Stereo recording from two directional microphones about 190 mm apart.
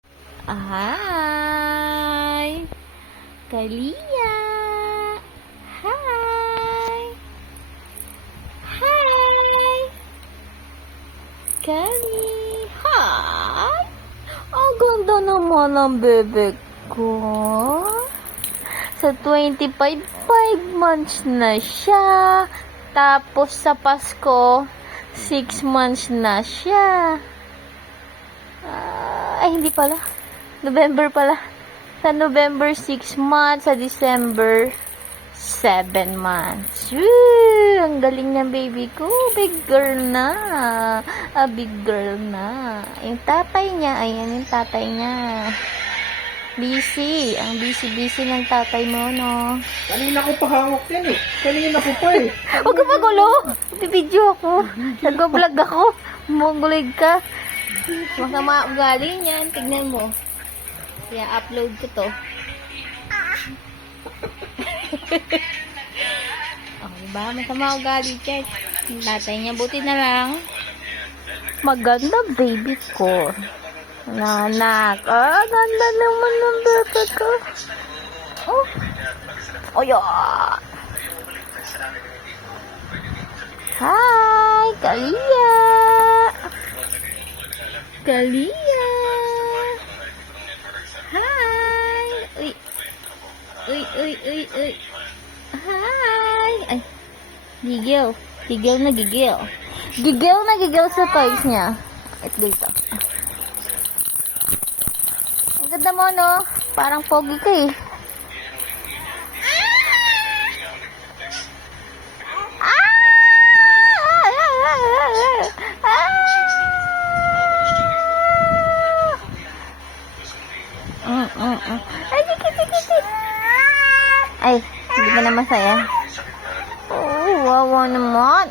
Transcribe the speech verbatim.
Hai, Kalia. Hai. Hai. Kali. Hai. Ang ganda naman ang bebek ko. Sa twenty-five, five months na siya. Tapos sa Pasko, six months na siya. Uh, ay, hindi pala. November pala. Sa November, six months. Sa December, seven months. Woo! Ang galing ng baby ko. Big girl na. A big girl na. Yung tatay niya, ayan yung tatay niya. Busy. Ang busy-busy ng tatay mo, no? Kanina ko pa hawak yan, eh. Kanina ko pa, eh. Huwag ka magulo. Bibidyo ako. Nag-vlog ako. Magulig ka. Masama ugali niyan. Tignan mo. Kaya upload ko to. Oh, diba? Masama ugali check. Tatay niya. Buti na lang. Maganda baby ko. Nanak. Ah, ganda naman ng bebe ko. Oh. Oh, yeah. Hi, Kalia. Kalia. Hi. Uy. Uy, uy, uy, uy. Hi. Ay. Gigil. Gigil na gigil. Gigil na gigil sa toys niya. Ito dito. Ang ganda mo, no? Parang pogi ka, eh. Mm, mm, mm. Ay, dikit, dikit, dikit. Ay, hindi ba na masaya? Oh, wawa naman.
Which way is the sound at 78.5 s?
15° left (ahead or behind).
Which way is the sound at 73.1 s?
20° left (ahead or behind).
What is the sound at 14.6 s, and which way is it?
A child's voice, 25° right (ahead or behind).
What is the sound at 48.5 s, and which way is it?
Speech, 25° right (ahead or behind).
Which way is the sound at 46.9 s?
25° right (ahead or behind).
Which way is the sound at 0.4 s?
25° right (ahead or behind).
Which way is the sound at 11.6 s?
30° right (ahead or behind).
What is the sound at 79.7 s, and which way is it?
Speech, 35° left (ahead or behind).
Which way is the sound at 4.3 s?
50° right (ahead or behind).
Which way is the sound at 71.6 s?
20° left (ahead or behind).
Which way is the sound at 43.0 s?
5° left (ahead or behind).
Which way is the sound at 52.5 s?
5° right (ahead or behind).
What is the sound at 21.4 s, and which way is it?
Speech, 5° right (ahead or behind).